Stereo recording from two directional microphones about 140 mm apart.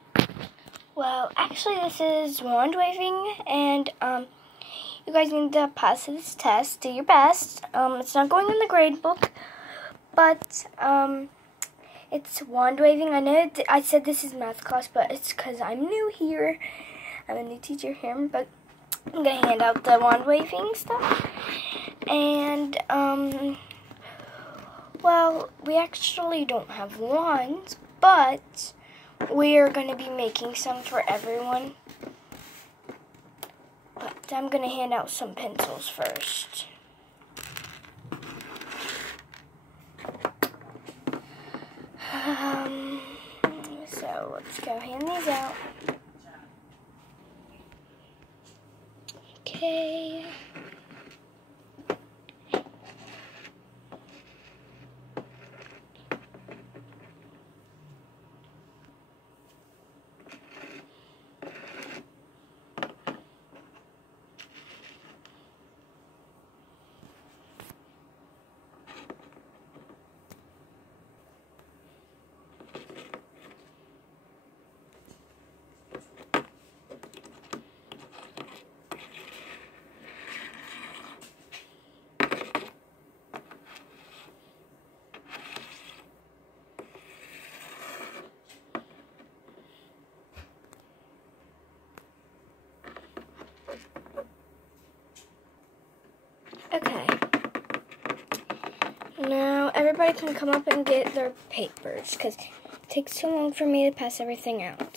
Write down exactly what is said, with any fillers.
Well, actually this is wand waving, and um, you guys need to pass this test. Do your best. Um, it's not going in the grade book, but um, it's wand waving. I know th I said this is math class, but it's because I'm new here. I'm a new teacher here, but I'm going to hand out the wand waving stuff. And, um, well, we actually don't have wands, but we're going to be making some for everyone. But I'm going to hand out some pencils first. Um, so let's go hand these out. Okay. Okay, now everybody can come up and get their papers because it takes too long for me to pass everything out.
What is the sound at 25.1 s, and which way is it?
Child singing, 20° left (ahead or behind).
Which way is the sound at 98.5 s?
5° left (ahead or behind).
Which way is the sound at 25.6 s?
25° left (ahead or behind).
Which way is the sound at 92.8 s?
5° left (ahead or behind).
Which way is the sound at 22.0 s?
5° left (ahead or behind).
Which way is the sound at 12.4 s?
5° right (ahead or behind).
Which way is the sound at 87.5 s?
15° left (ahead or behind).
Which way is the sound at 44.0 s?
10° left (ahead or behind).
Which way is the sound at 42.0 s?
5° left (ahead or behind).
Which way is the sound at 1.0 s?
5° left (ahead or behind).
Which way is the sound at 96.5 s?
10° right (ahead or behind).